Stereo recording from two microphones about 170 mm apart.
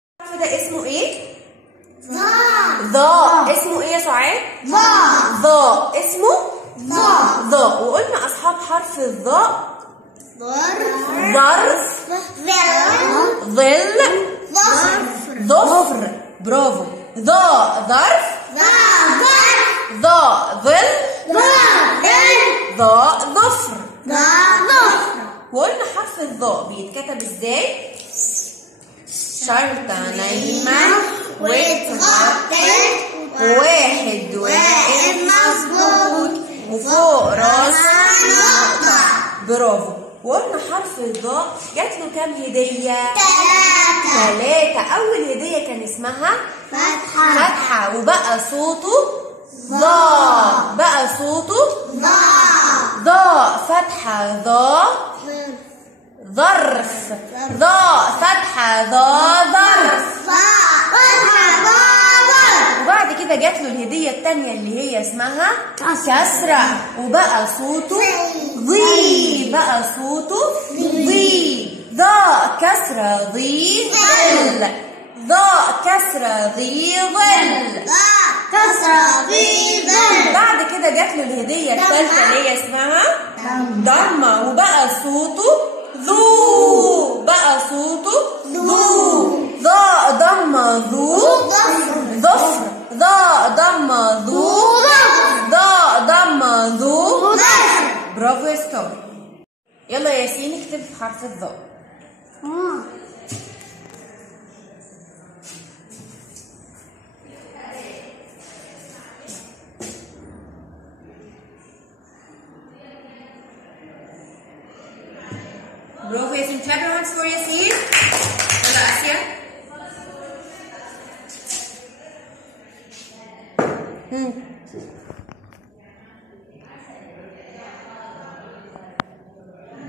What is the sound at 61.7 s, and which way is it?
Child singing, 70° right (ahead or behind).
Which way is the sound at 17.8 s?
20° right (ahead or behind).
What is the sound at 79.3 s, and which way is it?
Child singing, 20° left (ahead or behind).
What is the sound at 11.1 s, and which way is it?
A child's voice, 40° right (ahead or behind).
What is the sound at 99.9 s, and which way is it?
A woman's voice, 20° right (ahead or behind).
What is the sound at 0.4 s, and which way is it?
A woman's voice, 20° right (ahead or behind).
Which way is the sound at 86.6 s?
35° right (ahead or behind).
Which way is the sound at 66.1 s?
10° right (ahead or behind).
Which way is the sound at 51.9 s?
40° right (ahead or behind).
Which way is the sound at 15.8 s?
20° right (ahead or behind).